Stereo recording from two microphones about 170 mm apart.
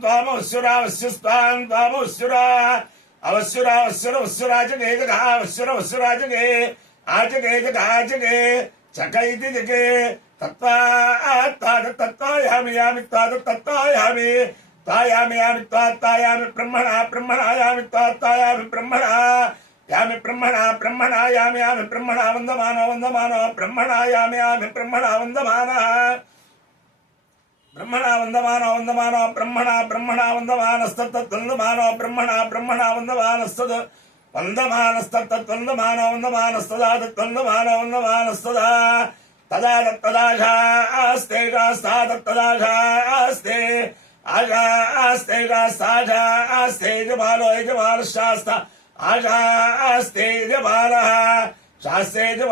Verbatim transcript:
త్వామవస్సురా వస్సుస్త్వాం త్వామవస్సురా అవస్సురా వస్సుర వస్సురాజగే జగా వస్సుర వస్సురాజగే ఆజగే జగాజగే చకైతి జగే తత్వా తాద తత్వాయామి యామి తాద తత్వాయామి తాయామి యామి తాయామి బ్రహ్మణ బ్రహ్మణాయామి తాయామి బ్రహ్మణ యామి బ్రహ్మణ బ్రహ్మణాయామి యామి బ్రహ్మణ వందమానో వందమానో బ్రహ్మణాయామి యామి బ్రహ్మణ వందమాన బ్రహ్మణ వందమానో వందమానో బ్రహ్మణ బ్రహ్మణ వందమానస్తత్వందమానో బ్రహ్మణ బ్రహ్మణ వందమానస్తద్ వందమానస్తత్వందమానో వందమానస్తదా తత్వందమానో వందమానస్తదా తదా తదాజాస్తే తదాజాస్తే ఆజాస్తే సాజాస్తే జమాలో యజమాన శాస్త ఆజాస్తే జమాన శాస్త్రే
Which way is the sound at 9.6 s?
20° left (ahead or behind).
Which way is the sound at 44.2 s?
15° left (ahead or behind).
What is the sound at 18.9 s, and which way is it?
A man's voice, 20° left (ahead or behind).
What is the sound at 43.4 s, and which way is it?
Speech, 20° left (ahead or behind).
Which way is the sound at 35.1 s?
15° left (ahead or behind).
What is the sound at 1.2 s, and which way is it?
Speech, 20° left (ahead or behind).